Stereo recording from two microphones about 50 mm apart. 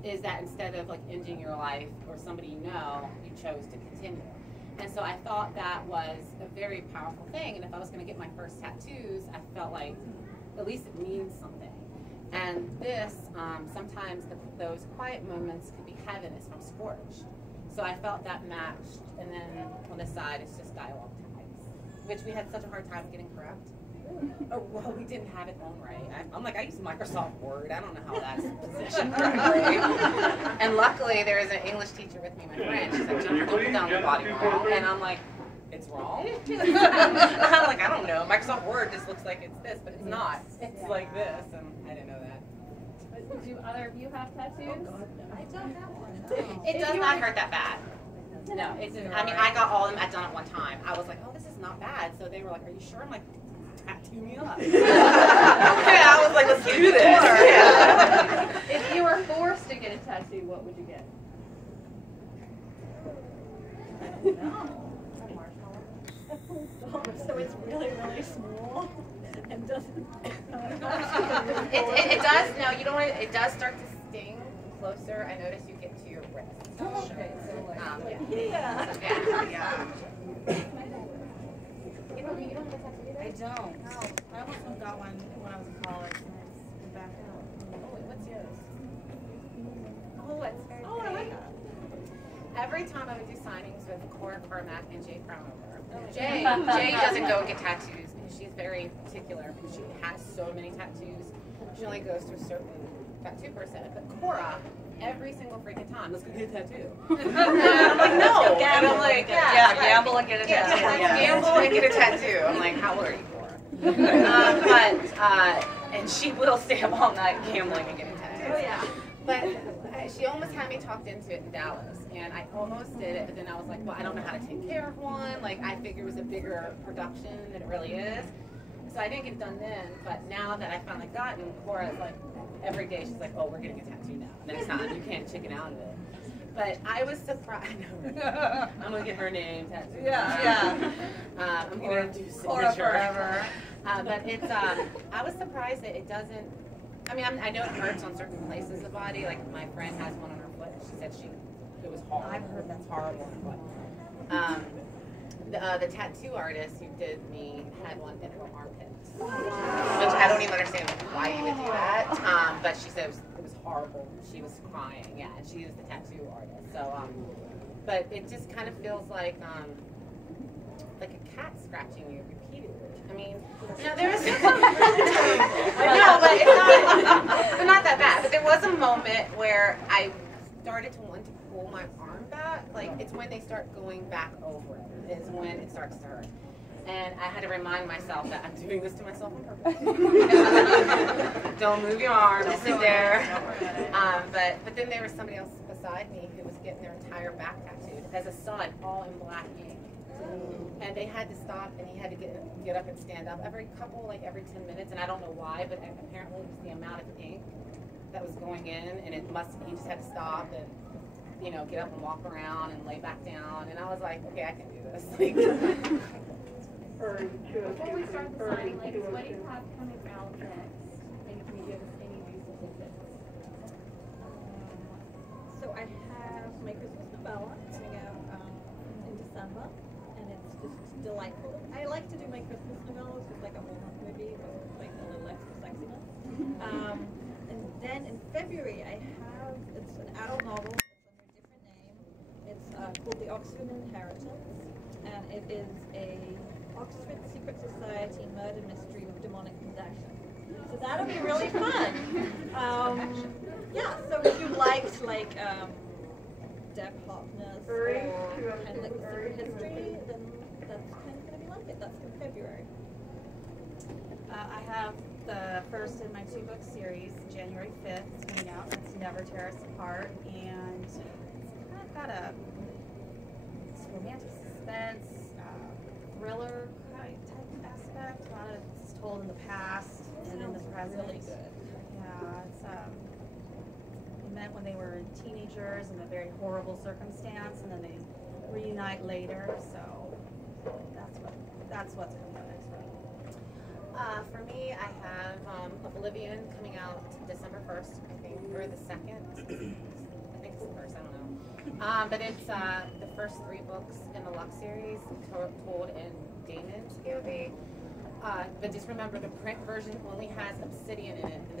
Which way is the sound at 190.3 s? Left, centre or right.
Centre.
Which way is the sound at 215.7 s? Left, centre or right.
Centre.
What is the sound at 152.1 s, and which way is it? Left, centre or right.
A woman's voice, centre.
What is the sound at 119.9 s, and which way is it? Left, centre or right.
A woman's voice, centre.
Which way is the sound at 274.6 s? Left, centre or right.
Centre.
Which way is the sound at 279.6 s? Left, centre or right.
Centre.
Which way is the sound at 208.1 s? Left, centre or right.
Centre.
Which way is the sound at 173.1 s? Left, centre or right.
Centre.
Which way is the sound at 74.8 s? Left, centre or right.
Centre.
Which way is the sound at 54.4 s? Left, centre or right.
Right.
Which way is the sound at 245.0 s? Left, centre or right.
Centre.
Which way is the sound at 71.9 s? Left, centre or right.
Centre.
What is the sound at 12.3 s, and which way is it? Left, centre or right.
A woman's voice, centre.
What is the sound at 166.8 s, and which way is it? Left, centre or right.
A woman's voice, centre.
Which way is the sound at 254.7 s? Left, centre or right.
Centre.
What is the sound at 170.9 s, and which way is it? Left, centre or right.
A woman's voice, centre.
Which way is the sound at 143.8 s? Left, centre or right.
Centre.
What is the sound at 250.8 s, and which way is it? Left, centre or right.
A woman's voice, centre.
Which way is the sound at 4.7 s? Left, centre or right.
Centre.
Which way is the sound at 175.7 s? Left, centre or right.
Centre.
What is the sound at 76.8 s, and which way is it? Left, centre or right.
A woman's voice, centre.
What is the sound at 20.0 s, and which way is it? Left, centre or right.
A woman's voice, centre.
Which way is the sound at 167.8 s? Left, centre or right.
Centre.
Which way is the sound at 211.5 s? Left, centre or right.
Centre.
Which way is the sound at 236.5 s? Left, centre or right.
Centre.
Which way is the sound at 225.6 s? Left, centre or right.
Centre.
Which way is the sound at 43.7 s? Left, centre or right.
Centre.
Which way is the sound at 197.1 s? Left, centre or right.
Centre.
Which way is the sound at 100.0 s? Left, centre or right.
Centre.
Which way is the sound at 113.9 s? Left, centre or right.
Centre.